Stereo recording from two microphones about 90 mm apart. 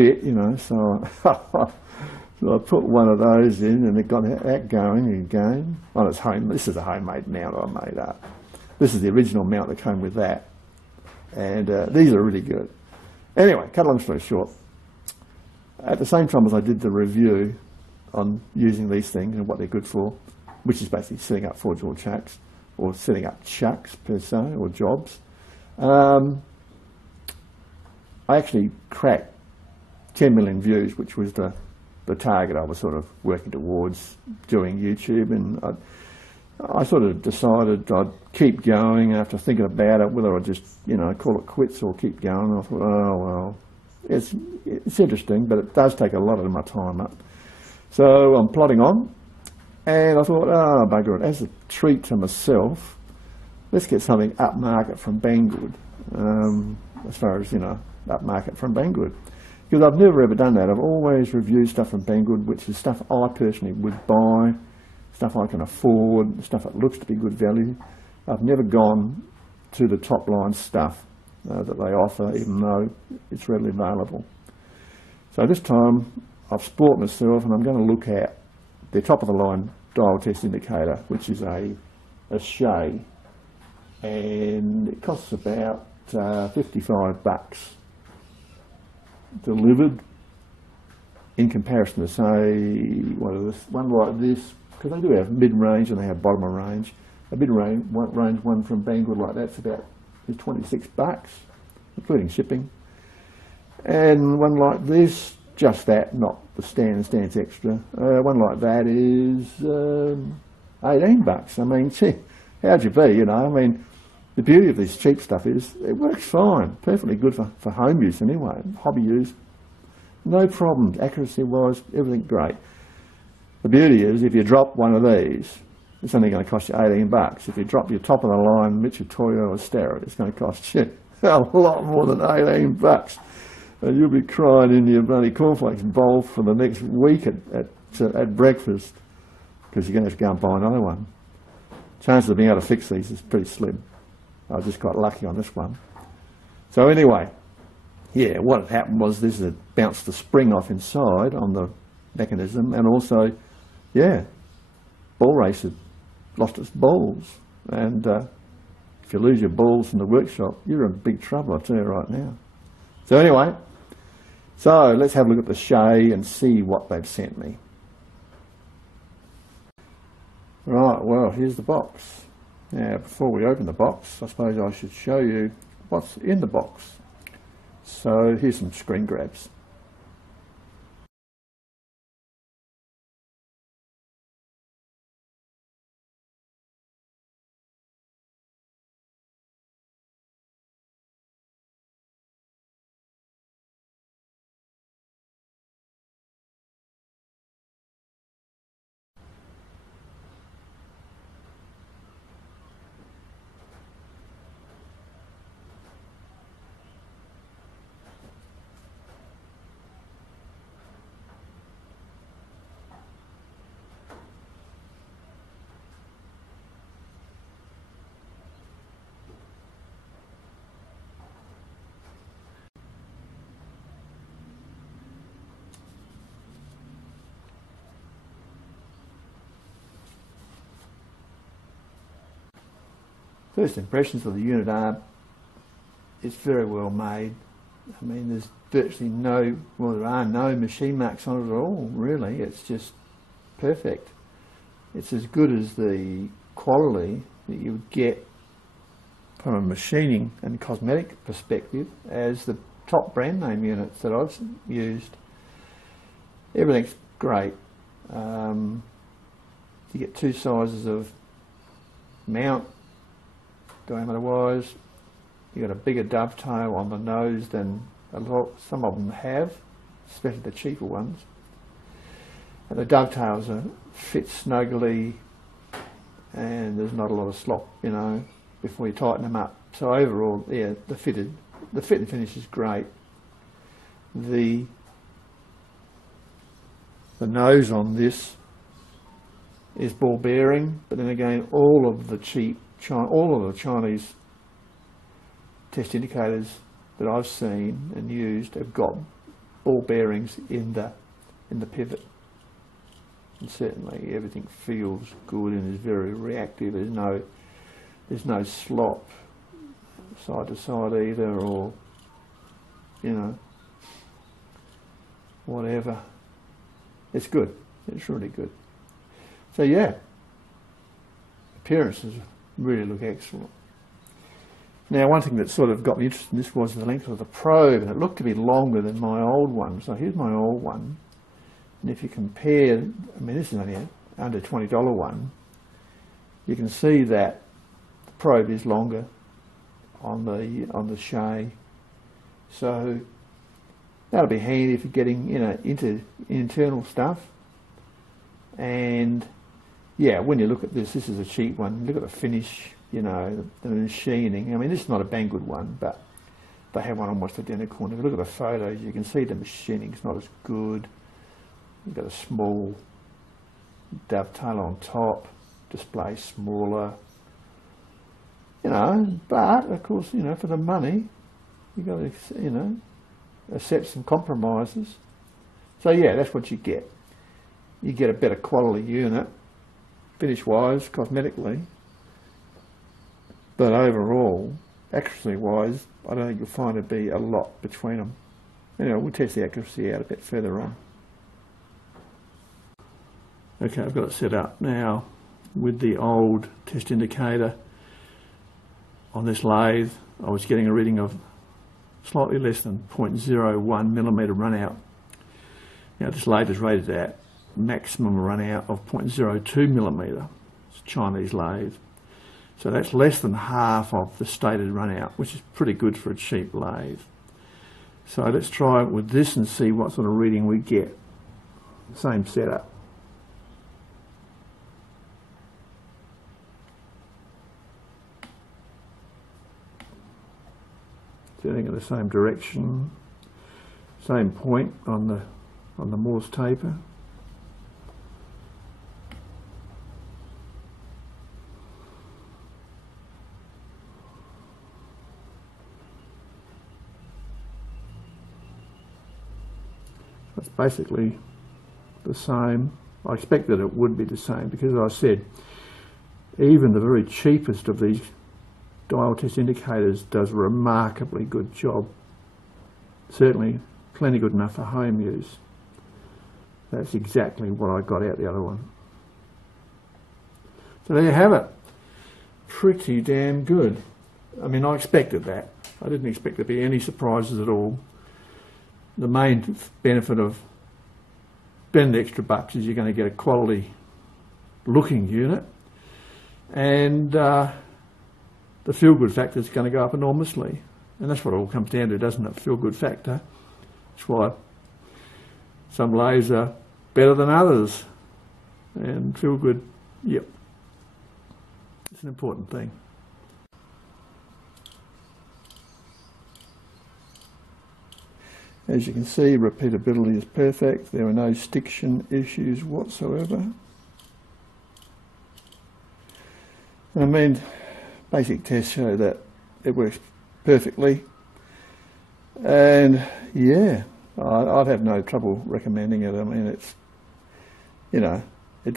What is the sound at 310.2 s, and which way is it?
Speech, 15° right (ahead or behind).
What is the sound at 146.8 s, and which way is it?
A man's voice, 30° right (ahead or behind).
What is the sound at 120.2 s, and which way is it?
Speech, 30° right (ahead or behind).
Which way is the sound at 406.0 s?
5° left (ahead or behind).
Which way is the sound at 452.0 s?
5° left (ahead or behind).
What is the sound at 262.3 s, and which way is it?
Speech, 15° right (ahead or behind).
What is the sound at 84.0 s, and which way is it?
Speech, 25° right (ahead or behind).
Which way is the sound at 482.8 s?
15° left (ahead or behind).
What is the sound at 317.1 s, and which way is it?
Speech, 15° right (ahead or behind).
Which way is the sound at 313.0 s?
15° right (ahead or behind).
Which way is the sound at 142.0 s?
30° right (ahead or behind).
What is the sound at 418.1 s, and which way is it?
Speech, 5° left (ahead or behind).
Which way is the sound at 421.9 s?
5° left (ahead or behind).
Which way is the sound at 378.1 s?
15° right (ahead or behind).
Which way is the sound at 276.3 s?
15° right (ahead or behind).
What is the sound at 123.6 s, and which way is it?
Speech, 25° right (ahead or behind).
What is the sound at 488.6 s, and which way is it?
Speech, 20° left (ahead or behind).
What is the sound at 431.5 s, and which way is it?
Speech, 5° left (ahead or behind).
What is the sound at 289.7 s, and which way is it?
Speech, 15° right (ahead or behind).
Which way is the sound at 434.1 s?
5° left (ahead or behind).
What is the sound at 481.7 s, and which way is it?
Speech, 20° left (ahead or behind).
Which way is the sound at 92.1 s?
30° right (ahead or behind).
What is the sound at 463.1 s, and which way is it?
A man's voice, 5° left (ahead or behind).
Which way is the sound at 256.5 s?
15° right (ahead or behind).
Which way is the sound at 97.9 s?
35° right (ahead or behind).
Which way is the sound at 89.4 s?
25° right (ahead or behind).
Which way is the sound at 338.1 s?
20° right (ahead or behind).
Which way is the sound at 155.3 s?
30° right (ahead or behind).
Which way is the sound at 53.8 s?
30° right (ahead or behind).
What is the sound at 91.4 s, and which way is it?
Speech, 25° right (ahead or behind).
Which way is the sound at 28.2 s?
35° right (ahead or behind).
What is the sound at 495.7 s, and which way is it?
Speech, 20° left (ahead or behind).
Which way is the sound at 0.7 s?
30° right (ahead or behind).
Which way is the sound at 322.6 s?
15° right (ahead or behind).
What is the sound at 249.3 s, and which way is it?
Speech, 25° right (ahead or behind).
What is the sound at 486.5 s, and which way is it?
Speech, 20° left (ahead or behind).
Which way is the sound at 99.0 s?
30° right (ahead or behind).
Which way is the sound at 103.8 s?
30° right (ahead or behind).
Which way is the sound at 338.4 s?
15° right (ahead or behind).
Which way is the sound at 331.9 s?
20° right (ahead or behind).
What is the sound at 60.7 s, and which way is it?
Speech, 40° right (ahead or behind).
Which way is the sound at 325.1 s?
25° right (ahead or behind).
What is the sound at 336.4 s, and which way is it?
Speech, 20° right (ahead or behind).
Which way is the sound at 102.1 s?
25° right (ahead or behind).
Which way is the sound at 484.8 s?
15° left (ahead or behind).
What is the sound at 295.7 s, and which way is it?
Speech, 15° right (ahead or behind).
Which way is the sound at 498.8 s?
15° left (ahead or behind).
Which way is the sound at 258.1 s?
20° right (ahead or behind).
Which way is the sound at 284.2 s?
15° right (ahead or behind).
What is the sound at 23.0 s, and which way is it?
Speech, 30° right (ahead or behind).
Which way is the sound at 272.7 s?
15° right (ahead or behind).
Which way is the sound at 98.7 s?
20° right (ahead or behind).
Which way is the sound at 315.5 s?
15° right (ahead or behind).